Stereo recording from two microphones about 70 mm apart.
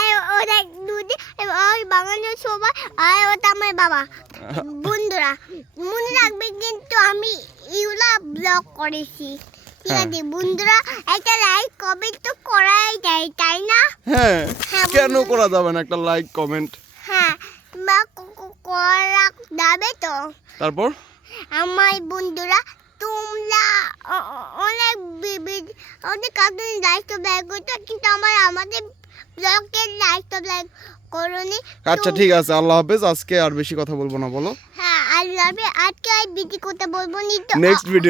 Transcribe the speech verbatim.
ওরা দুধে ওই বাগানের সবাই আর ওটা আমার বাবা বন্ধুরা মনে রাখবে কিন্তু আমি ইউলা ব্লগ করেছি ঠিক আছে বন্ধুরা একটা লাইক কমেন্ট তো করাই যায় তাই না হ্যাঁ কেন করা যাবে না একটা লাইক কমেন্ট হ্যাঁ বা করা যাবে তো তারপর আমার বন্ধুরা তোমরা অনেক অনেক কার্টুন লাইক ব্লগ করতে কিন্তু আমার আমাদের ব্লগের লাইক ব্লগ করোনি আচ্ছা ঠিক আছে আল্লাহ হাফেজ আজকে আর বেশি কথা বলবো না বলো হ্যাঁ আল্লাহ হাফেজ আজকে আর বেশি কথা বলবো না তো নেক্সট ভিডিও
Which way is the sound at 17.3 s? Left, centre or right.
Left.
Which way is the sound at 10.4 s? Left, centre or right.
Left.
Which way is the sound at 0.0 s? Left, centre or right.
Left.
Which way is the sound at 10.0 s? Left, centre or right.
Left.